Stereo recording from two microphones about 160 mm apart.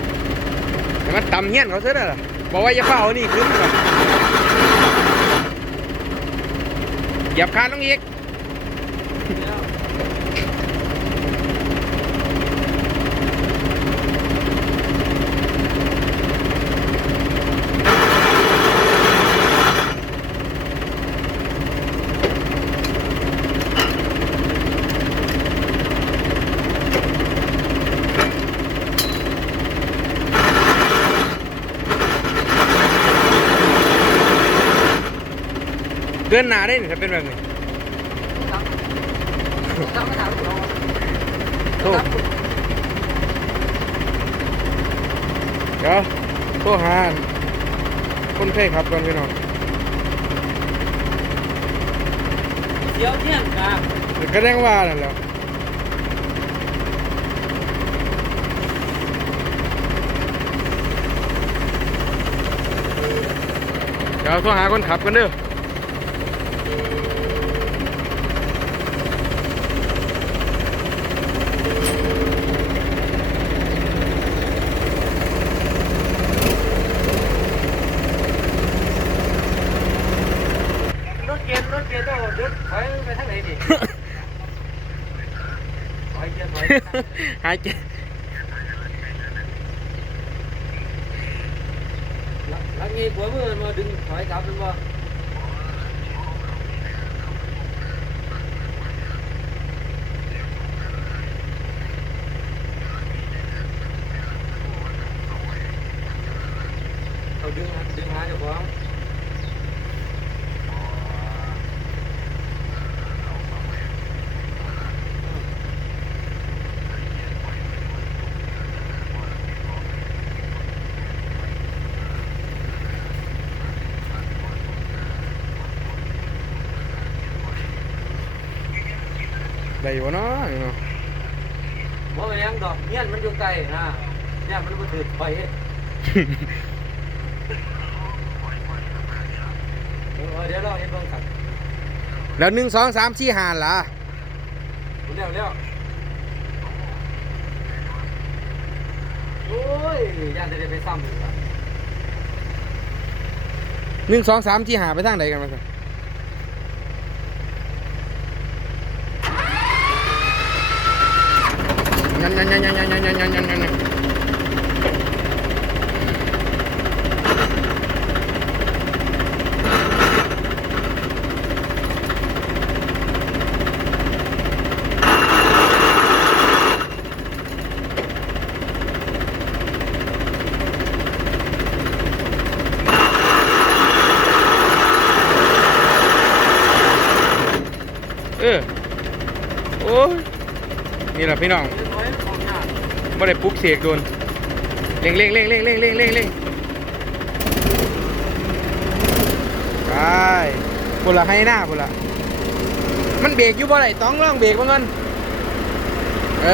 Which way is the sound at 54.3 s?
20° right (ahead or behind).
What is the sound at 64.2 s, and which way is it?
Speech, 5° left (ahead or behind).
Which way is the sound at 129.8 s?
20° right (ahead or behind).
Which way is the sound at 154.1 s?
35° right (ahead or behind).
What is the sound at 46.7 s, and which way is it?
Speech, 15° right (ahead or behind).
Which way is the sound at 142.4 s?
25° right (ahead or behind).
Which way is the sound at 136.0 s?
5° right (ahead or behind).